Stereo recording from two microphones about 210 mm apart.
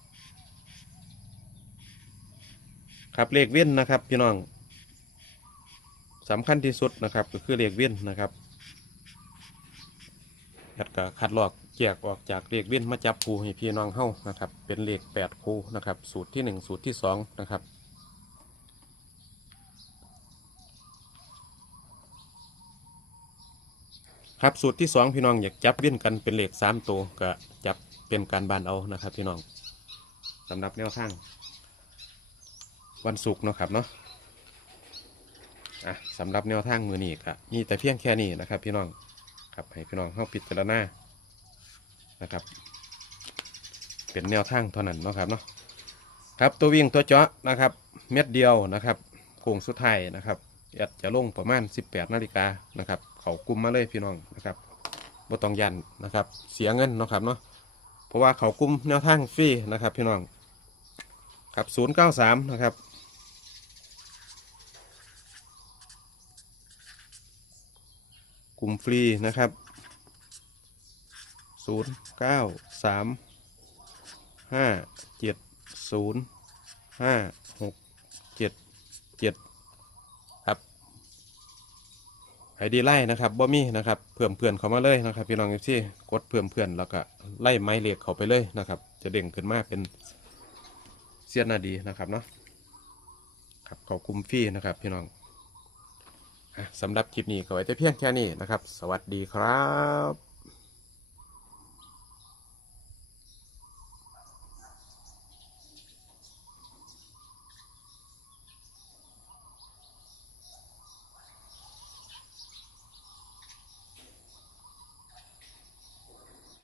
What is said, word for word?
ครับเลขเว้นนะครับพี่น้องสำคัญที่สุดนะครับก็คือเลขเว้นนะครับแอดก็คัดลอกแยกออกจากเลขเว้นมาจับคู่ให้พี่น้องเฮ้านะครับเป็นเลขแปดคู่นะครับสูตรที่หนึ่งสูตรที่สองนะครับครับสูตรที่สองพี่น้องอยากจับเว้นกันเป็นเลขสามตัวก็จับเป็นการบานเอานะครับพี่น้องสำหรับแนวทางวันศุกร์เนาะครับเนาะอ่ะสำหรับแนวทางมือนี้ก็มีแต่เพียงแค่นี้นะครับพี่น้องครับให้พี่น้องเข้าพิจารณานะครับเป็นแนวทางเท่านั้นเนาะครับเนาะครับตัววิ่งตัวเจาะนะครับเม็ดเดียวนะครับโค้งสุดท้ายนะครับอยากจะลงประมาณสิบแปดนาฬิกานะครับเขากลุ่มมาเลยพี่น้องนะครับบ่ต้องยันนะครับเสียเงินเนาะครับเนาะเพราะว่าเขากลุ่มแนวทางฟรีนะครับพี่น้องครับศูนย์เก้าสามนะครับกลุ่มฟรีนะครับศูนย์เก้าสามห้าเจ็ดศูนย์ห้าหกเจ็ดเจ็ดครับไอดีไล่นะครับบ่มีนะครับเพิ่มเพื่อนเข้ามาเลยนะครับพี่น้องเอฟซีกดเพิ่มเพื่อนแล้วก็ไล่ไม้เรียกเข้าไปเลยนะครับจะเด้งขึ้นมาเป็นเสี้ยนนาดีนะครับเนาะครับเขากลุ่มฟรีนะครับพี่น้องสำหรับคลิปนี้ก็ไว้แต่เพียงแค่นี้นะครับสวัสดีครับ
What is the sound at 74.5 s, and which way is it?
A man's voice, 35° left (ahead or behind).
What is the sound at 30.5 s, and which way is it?
Speech, 45° left (ahead or behind).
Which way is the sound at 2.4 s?
5° left (ahead or behind).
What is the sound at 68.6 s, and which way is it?
A man's voice, 40° left (ahead or behind).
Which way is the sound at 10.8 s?
35° left (ahead or behind).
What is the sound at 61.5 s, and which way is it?
A man's voice, 35° left (ahead or behind).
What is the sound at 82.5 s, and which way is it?
A man's voice, 35° left (ahead or behind).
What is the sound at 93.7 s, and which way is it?
Speech, 45° left (ahead or behind).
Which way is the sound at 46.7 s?
40° left (ahead or behind).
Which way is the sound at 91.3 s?
45° left (ahead or behind).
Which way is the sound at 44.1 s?
40° left (ahead or behind).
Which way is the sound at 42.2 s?
40° left (ahead or behind).